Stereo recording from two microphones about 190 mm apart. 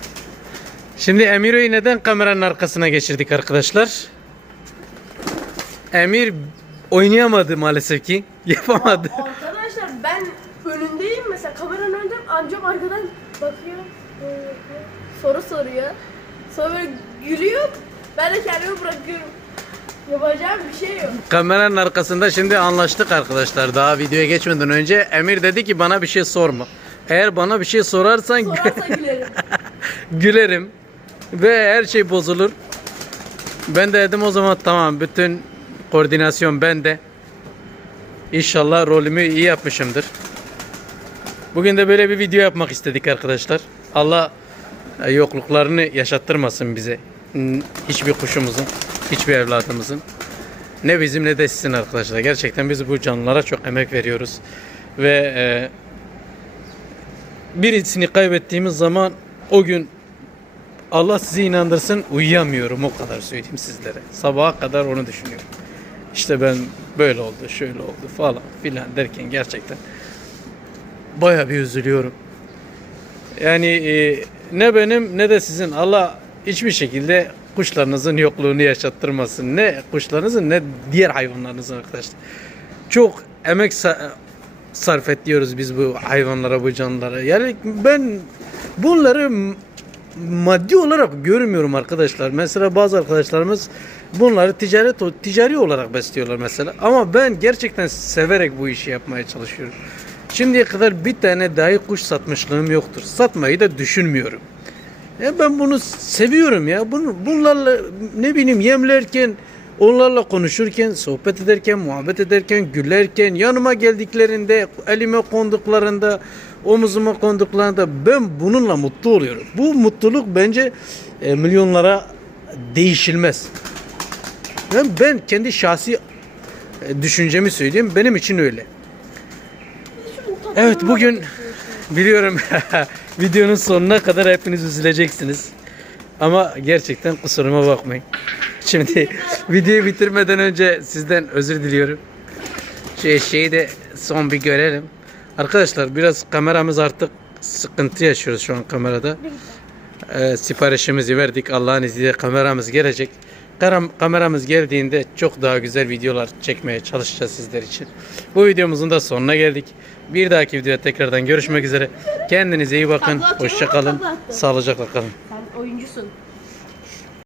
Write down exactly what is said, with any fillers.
Şimdi Emiro'yu neden kameranın arkasına geçirdik arkadaşlar? Emir oynayamadı maalesef ki. Yapamadı. Arkadaşlar ben önündeyim mesela, kameranın önündeyim. Amcam arkadan bakıyor. Soru soruyor. Sonra böyle gülüyor. Ben de kendimi bırakıyorum. Yapacağım bir şey yok. Kameranın arkasında şimdi anlaştık arkadaşlar. Daha videoya geçmeden önce Emir dedi ki bana bir şey sorma. Eğer bana bir şey sorarsan Sorarsa gülerim. gülerim. Ve her şey bozulur. Ben de dedim o zaman tamam, bütün koordinasyon bende. İnşallah rolümü iyi yapmışımdır. Bugün de böyle bir video yapmak istedik arkadaşlar. Allah yokluklarını yaşattırmasın bize. Hiçbir kuşumuzun, hiçbir evladımızın. Ne bizim ne de sizin arkadaşlar. Gerçekten biz bu canlılara çok emek veriyoruz. Ve e, birisini kaybettiğimiz zaman o gün Allah sizi inandırsın uyuyamıyorum, o kadar söyleyeyim sizlere. Sabaha kadar onu düşünüyorum. İşte ben böyle oldu, şöyle oldu falan filan derken gerçekten bayağı bir üzülüyorum. Yani e, ne benim ne de sizin, Allah hiçbir şekilde kuşlarınızın yokluğunu yaşattırmasın. Ne kuşlarınızın ne diğer hayvanlarınızın arkadaşlar. Çok emek sarf ediyoruz biz bu hayvanlara, bu canlılara. Yani ben bunları maddi olarak görmüyorum arkadaşlar. Mesela bazı arkadaşlarımız bunları ticaret ticari olarak besliyorlar mesela. Ama ben gerçekten severek bu işi yapmaya çalışıyorum. Şimdiye kadar bir tane dahi kuş satmışlığım yoktur. Satmayı da düşünmüyorum. Ya ben bunu seviyorum ya. Bunu, bunlarla ne bileyim yemlerken, onlarla konuşurken, sohbet ederken, muhabbet ederken, gülerken, yanıma geldiklerinde, elime konduklarında, omuzuma konduklarında ben bununla mutlu oluyorum. Bu mutluluk bence e, milyonlara değişilmez. Ben, ben kendi şahsi e, düşüncemi söyleyeyim. Benim için öyle. Evet, bugün biliyorum videonun sonuna kadar hepiniz üzüleceksiniz. Ama gerçekten kusuruma bakmayın. Şimdi videoyu bitirmeden önce sizden özür diliyorum. Şu eşeği de son bir görelim. Arkadaşlar biraz kameramız artık sıkıntı yaşıyoruz şu an kamerada. Ee, siparişimizi verdik. Allah'ın izniyle kameramız gelecek. Kameramız geldiğinde çok daha güzel videolar çekmeye çalışacağız sizler için. Bu videomuzun da sonuna geldik. Bir dahaki videoda tekrardan görüşmek üzere. Kendinize iyi bakın. Hoşça kalın. Sağlıcakla kalın. Sen oyuncusun.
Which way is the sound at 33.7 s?
Centre (ahead or behind).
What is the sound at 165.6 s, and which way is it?
A woman's voice, 35° left (ahead or behind).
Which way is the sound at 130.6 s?
25° left (ahead or behind).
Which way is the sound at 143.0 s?
5° left (ahead or behind).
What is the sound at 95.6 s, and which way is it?
A man's voice, 10° left (ahead or behind).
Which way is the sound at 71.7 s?
Centre (ahead or behind).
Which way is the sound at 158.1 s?
5° left (ahead or behind).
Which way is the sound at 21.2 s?
5° left (ahead or behind).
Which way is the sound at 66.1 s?
10° left (ahead or behind).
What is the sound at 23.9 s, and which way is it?
A man's voice, 5° left (ahead or behind).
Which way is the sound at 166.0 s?
55° left (ahead or behind).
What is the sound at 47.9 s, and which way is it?
A man's voice, 5° left (ahead or behind).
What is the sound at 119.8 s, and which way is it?
Speech, 25° left (ahead or behind).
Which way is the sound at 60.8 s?
10° left (ahead or behind).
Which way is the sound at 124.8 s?
10° left (ahead or behind).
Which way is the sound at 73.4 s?
10° left (ahead or behind).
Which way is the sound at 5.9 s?
5° left (ahead or behind).